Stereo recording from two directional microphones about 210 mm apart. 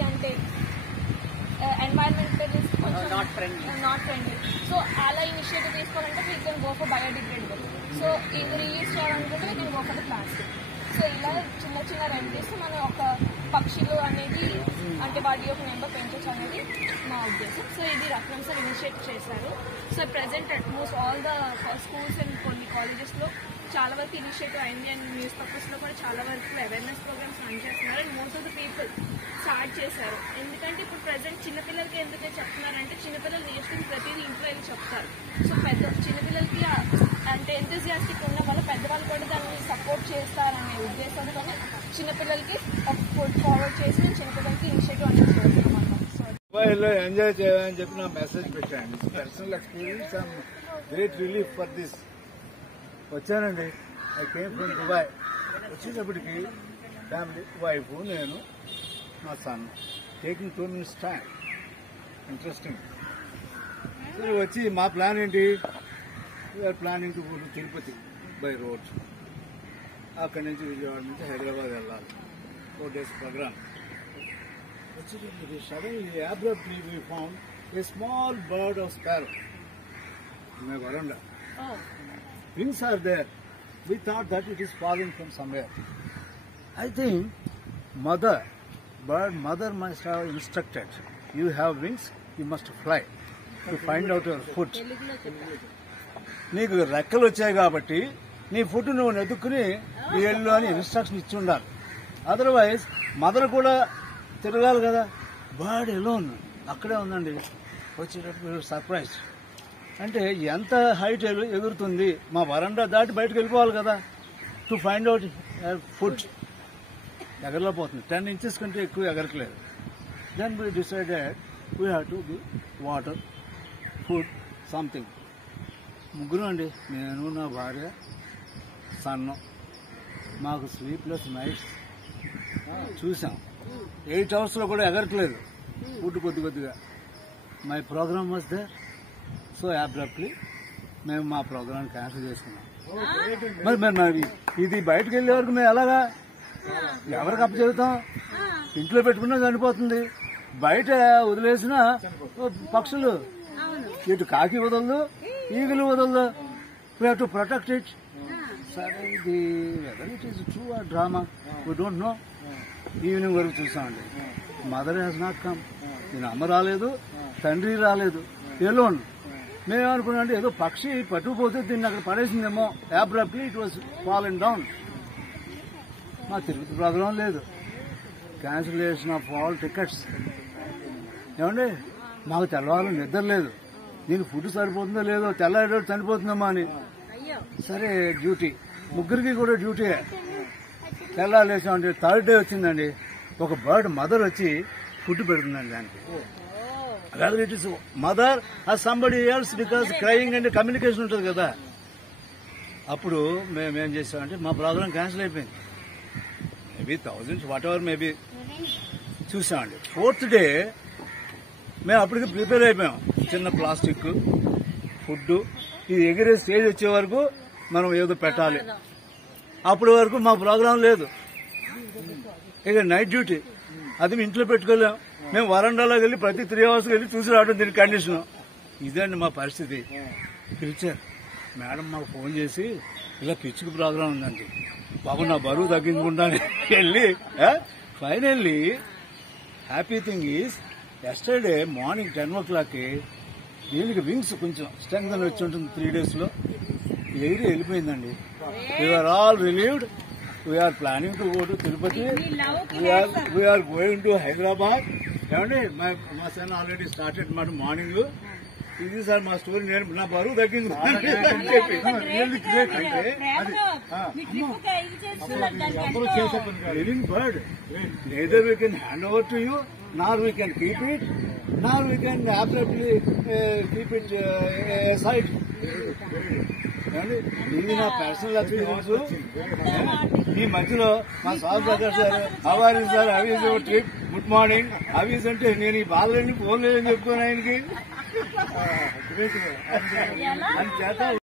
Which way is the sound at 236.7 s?
25° right (ahead or behind).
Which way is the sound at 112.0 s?
Centre (ahead or behind).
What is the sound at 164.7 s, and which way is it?
A man's voice, 5° right (ahead or behind).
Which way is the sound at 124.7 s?
5° right (ahead or behind).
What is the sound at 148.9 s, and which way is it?
Speech, 10° right (ahead or behind).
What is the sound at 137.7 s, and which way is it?
Speech, 5° right (ahead or behind).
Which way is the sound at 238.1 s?
25° right (ahead or behind).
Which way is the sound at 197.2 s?
5° left (ahead or behind).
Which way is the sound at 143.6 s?
5° right (ahead or behind).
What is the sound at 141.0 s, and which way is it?
Speech, 5° right (ahead or behind).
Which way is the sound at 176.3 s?
5° right (ahead or behind).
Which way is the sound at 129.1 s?
5° right (ahead or behind).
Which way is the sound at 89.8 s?
Centre (ahead or behind).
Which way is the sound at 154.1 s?
10° right (ahead or behind).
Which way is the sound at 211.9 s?
Centre (ahead or behind).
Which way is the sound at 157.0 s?
5° right (ahead or behind).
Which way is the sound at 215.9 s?
5° left (ahead or behind).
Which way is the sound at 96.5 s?
Centre (ahead or behind).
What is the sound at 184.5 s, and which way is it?
A man's voice, 5° right (ahead or behind).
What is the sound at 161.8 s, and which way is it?
A man's voice, 5° right (ahead or behind).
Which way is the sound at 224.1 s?
Centre (ahead or behind).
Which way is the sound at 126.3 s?
5° right (ahead or behind).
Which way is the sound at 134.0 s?
10° right (ahead or behind).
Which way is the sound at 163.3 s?
25° right (ahead or behind).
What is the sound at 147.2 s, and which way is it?
Speech, 5° right (ahead or behind).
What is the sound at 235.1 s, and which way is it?
A man's voice, 5° right (ahead or behind).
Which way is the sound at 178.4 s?
10° right (ahead or behind).